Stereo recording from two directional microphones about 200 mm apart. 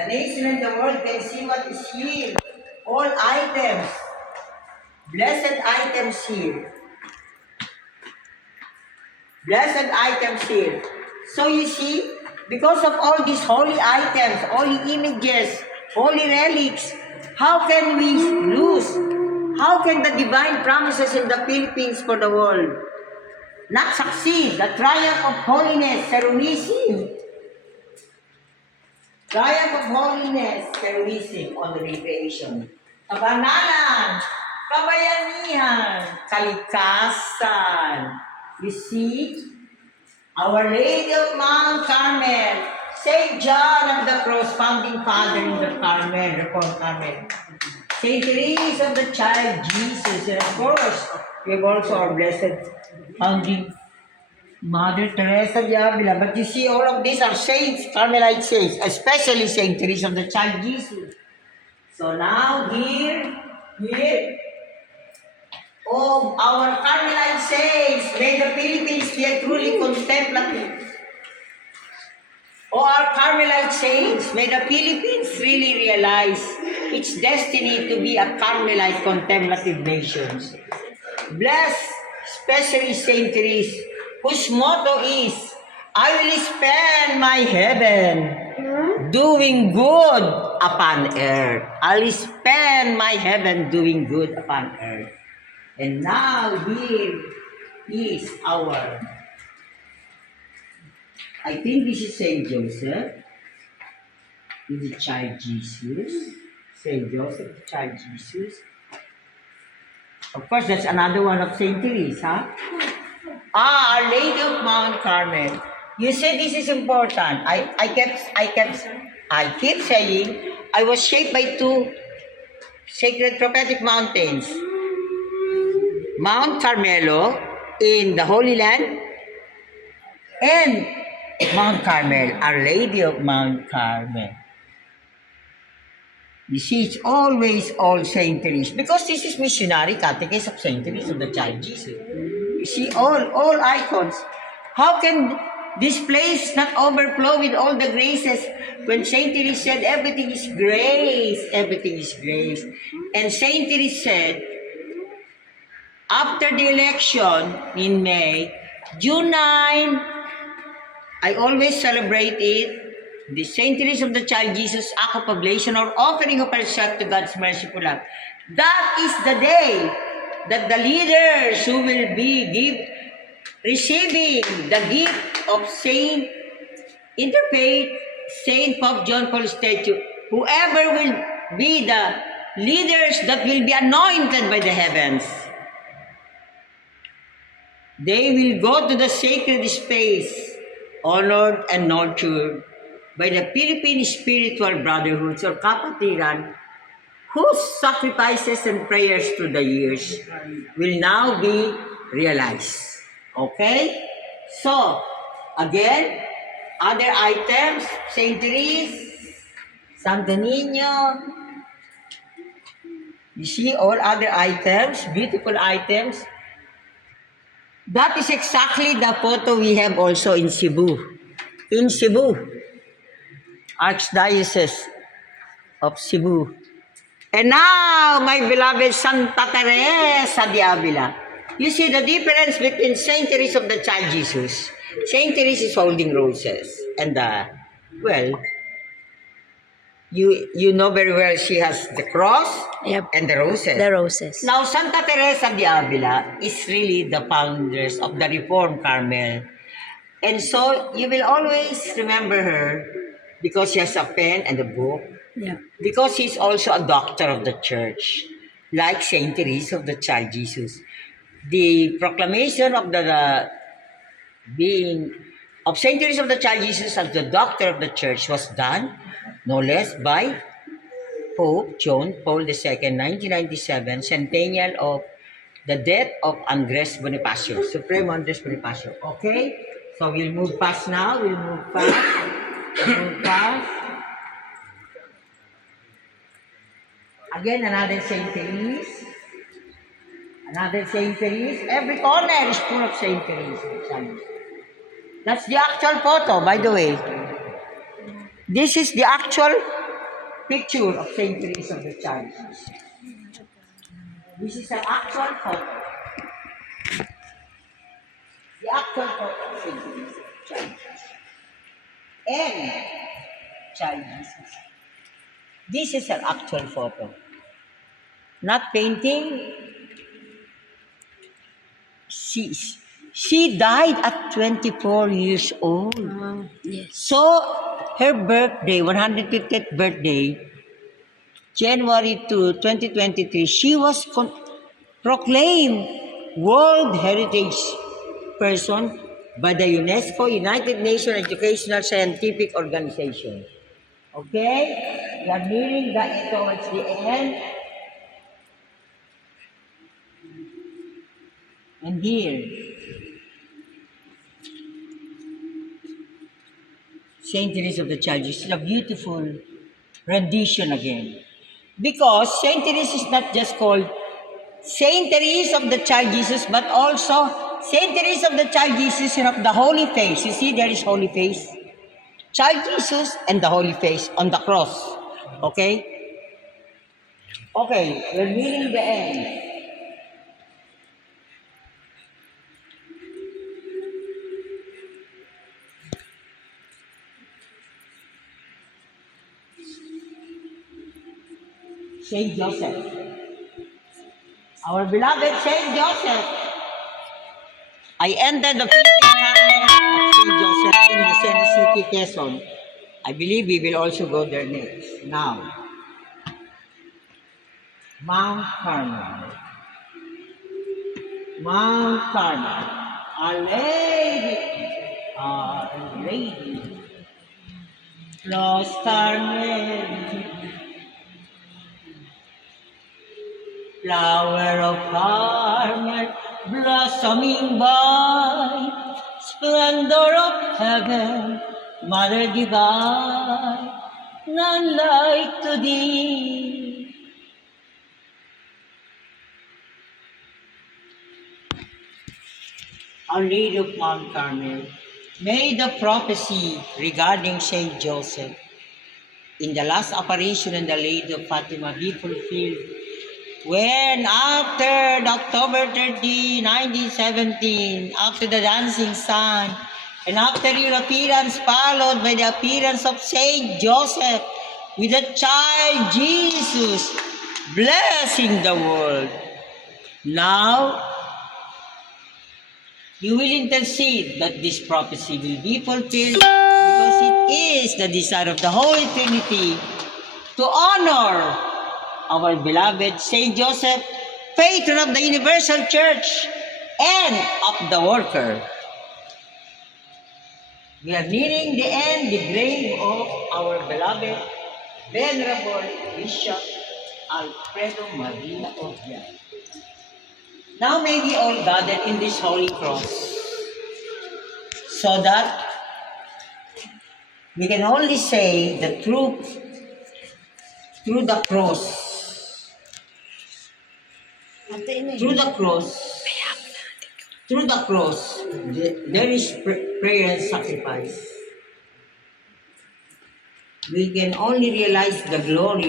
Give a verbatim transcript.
The nation and the world can see what is here. All items. Blessed items here. Blessed items here. So you see, because of all these holy items, holy images, holy relics, how can we lose? How can the divine promises in the Philippines for the world not succeed? The triumph of holiness, heroism. Triumph of holiness, heroism on the recreation. Kabanalan, kabayanihan, kalikasan. You see, Our Lady of Mount Carmel, Saint John of the Cross, founding father in the Carmel, Reformed Carmel. Saint Therese of the Child Jesus, and of course, we have also our blessed founding Mother Teresa de Avila. But you see, all of these are saints, Carmelite saints, especially Saint Therese of the Child Jesus. So now here, here, oh, our Carmelite saints, may the Philippines be a truly contemplative. Oh, our Carmelite saints, may the Philippines really realize its destiny to be a Carmelite contemplative nation. Bless, especially Saint Therese, whose motto is, I will spend my heaven doing good upon earth. I'll spend my heaven doing good upon earth. And now here is our, I think this is Saint Joseph. This is Child Jesus. Saint Joseph, Child Jesus. Of course, that's another one of Saint Therese, huh? Ah, Our Lady of Mount Carmel. You said this is important. I, I kept, I kept, I keep saying, I was shaped by two sacred prophetic mountains. Mount Carmelo in the Holy Land and Mount Carmel, Our Lady of Mount Carmel. You see, it's always all Saint Therese because this is missionary catechism of Saint Therese of the Child Jesus. You see, all, all icons. How can this place not overflow with all the graces when Saint Therese said everything is grace, everything is grace. And Saint Therese said, after the election in May, June ninth, I always celebrate it, the Saint Therese of the Child Jesus act of oblation or offering of herself to God's merciful love. That is the day that the leaders who will be give, receiving the gift of Saint Interfaith, Saint Pope John Paul statue, whoever will be the leaders that will be anointed by the heavens. They will go to the sacred space, honored and nurtured by the Philippine Spiritual Brotherhoods or Kapatiran, whose sacrifices and prayers through the years will now be realized. Okay? So, again, other items, Saint Therese, Santo Niño. You see all other items, beautiful items. That is exactly the photo we have also in Cebu. In Cebu, Archdiocese of Cebu. And now, my beloved Santa Teresa de Avila. You see the difference between Saint Therese of the Child Jesus. Saint Therese is holding roses. And, uh, well, you you know very well she has the cross yep. and the roses. The roses. Now, Santa Teresa de Avila is really the founders of the Reformed Carmel. And so, you will always remember her because she has a pen and a book. Yeah. Because she's also a doctor of the church, like Saint Therese of the Child Jesus. The proclamation of the, the being of Saint Teresa of the Child Jesus as the Doctor of the Church was done, no less, by Pope John Paul the Second, nineteen ninety-seven, centennial of the death of Andres Bonifacio, Supremo Andres Bonifacio. Okay? So we'll move fast now. We'll move fast. We'll move fast. Again, another Saint Therese. Another Saint Therese. Every corner is full of Saint Therese. That's the actual photo, by the way. This is the actual picture of Saint Teresa of the Child. This is an actual photo. The actual photo of Saint Teresa of the Child. And Child Jesus. This is an actual photo. Not painting. She, she died at twenty-four years old. Uh, yes. So, her birthday, one hundred fiftieth birthday, January second, twenty twenty-three, she was con- proclaimed World Heritage Person by the UNESCO, United Nations Educational Scientific Organization. Okay? We are nearing that towards the end. And here, Saint Teresa of the Child. This is a beautiful rendition again. Because Saint Teresa is not just called Saint Teresa of the Child Jesus, but also Saint Teresa of the Child Jesus and of the Holy Face. You see, there is Holy Face. Child Jesus and the Holy Face on the cross. Okay? Okay, we're nearing the end. Saint Joseph. Our beloved Saint Joseph. I entered the Philippine Cathedral of Saint Joseph in Lucena City, Quezon. I believe we will also go there next. Now, Mount Carmel. Mount Carmel. Our Lady. Our Lady. Los Carmel. Flower of Carmel, blossoming by splendor of heaven, Mother Divine, none like to thee. Our Lady of Mount Carmel made a prophecy regarding Saint Joseph in the last apparition in the Lady of Fatima be fulfilled when after October thirteenth, nineteen seventeen, after the dancing sun, and after your appearance followed by the appearance of Saint Joseph with the child Jesus blessing the world. Now, you will intercede that this prophecy will be fulfilled because it is the desire of the Holy Trinity to honor our beloved Saint Joseph, patron of the Universal Church and of the worker. We are nearing the end, the grave of our beloved, venerable Bishop Alfredo Maria Ogia. Now may we all gather in this holy cross so that we can only say the truth through the cross. Through the cross, through the cross, there is prayer and sacrifice. We can only realize the glory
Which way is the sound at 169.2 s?
20° right (ahead or behind).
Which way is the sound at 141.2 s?
20° right (ahead or behind).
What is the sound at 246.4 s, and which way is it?
Speech, 25° right (ahead or behind).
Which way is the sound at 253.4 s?
15° right (ahead or behind).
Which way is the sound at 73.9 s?
25° right (ahead or behind).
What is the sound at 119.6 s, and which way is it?
A woman's voice, 15° right (ahead or behind).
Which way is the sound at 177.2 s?
25° right (ahead or behind).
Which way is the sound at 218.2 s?
45° right (ahead or behind).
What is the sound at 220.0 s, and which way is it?
A woman's voice, 15° right (ahead or behind).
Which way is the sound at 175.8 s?
20° right (ahead or behind).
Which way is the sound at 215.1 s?
30° right (ahead or behind).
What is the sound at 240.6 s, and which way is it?
Speech, 20° right (ahead or behind).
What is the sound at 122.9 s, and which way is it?
A woman's voice, 20° right (ahead or behind).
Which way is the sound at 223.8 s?
5° left (ahead or behind).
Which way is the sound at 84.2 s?
30° right (ahead or behind).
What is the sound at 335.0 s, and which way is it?
A man's voice, 10° right (ahead or behind).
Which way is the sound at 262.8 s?
15° right (ahead or behind).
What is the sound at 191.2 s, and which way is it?
A man's voice, 25° right (ahead or behind).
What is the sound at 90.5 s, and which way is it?
A man's voice, 5° right (ahead or behind).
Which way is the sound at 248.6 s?
10° right (ahead or behind).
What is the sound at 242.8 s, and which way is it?
Speech, centre (ahead or behind).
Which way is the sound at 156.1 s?
25° right (ahead or behind).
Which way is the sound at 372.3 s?
15° right (ahead or behind).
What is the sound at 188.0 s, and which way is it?
A woman's voice, 25° right (ahead or behind).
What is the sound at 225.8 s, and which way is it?
Speech, 20° left (ahead or behind).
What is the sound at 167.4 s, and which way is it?
A woman's voice, 25° right (ahead or behind).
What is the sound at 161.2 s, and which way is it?
A woman's voice, 20° right (ahead or behind).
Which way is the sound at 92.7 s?
20° right (ahead or behind).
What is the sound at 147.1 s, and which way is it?
A woman's voice, 20° right (ahead or behind).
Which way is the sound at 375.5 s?
50° right (ahead or behind).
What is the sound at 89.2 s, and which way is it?
A woman's voice, 25° right (ahead or behind).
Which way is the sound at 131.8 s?
10° right (ahead or behind).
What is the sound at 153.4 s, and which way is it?
A woman's voice, 20° right (ahead or behind).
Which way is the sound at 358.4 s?
15° right (ahead or behind).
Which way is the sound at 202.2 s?
5° right (ahead or behind).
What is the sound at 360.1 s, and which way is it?
A woman's voice, 15° right (ahead or behind).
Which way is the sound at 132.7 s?
25° right (ahead or behind).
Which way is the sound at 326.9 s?
20° right (ahead or behind).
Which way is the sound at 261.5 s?
15° right (ahead or behind).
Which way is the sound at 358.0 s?
15° right (ahead or behind).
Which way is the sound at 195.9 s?
10° right (ahead or behind).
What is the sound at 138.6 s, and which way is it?
A woman's voice, 25° right (ahead or behind).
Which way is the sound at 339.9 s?
10° right (ahead or behind).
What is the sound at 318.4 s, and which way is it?
Speech, 5° right (ahead or behind).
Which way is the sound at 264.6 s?
20° right (ahead or behind).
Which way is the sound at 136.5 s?
20° right (ahead or behind).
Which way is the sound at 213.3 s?
25° right (ahead or behind).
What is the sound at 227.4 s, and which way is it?
A woman's voice, 15° right (ahead or behind).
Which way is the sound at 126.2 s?
20° right (ahead or behind).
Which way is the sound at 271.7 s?
15° right (ahead or behind).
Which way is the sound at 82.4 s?
20° right (ahead or behind).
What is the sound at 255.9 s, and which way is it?
Speech, 20° right (ahead or behind).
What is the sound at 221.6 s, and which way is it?
Speech, 5° left (ahead or behind).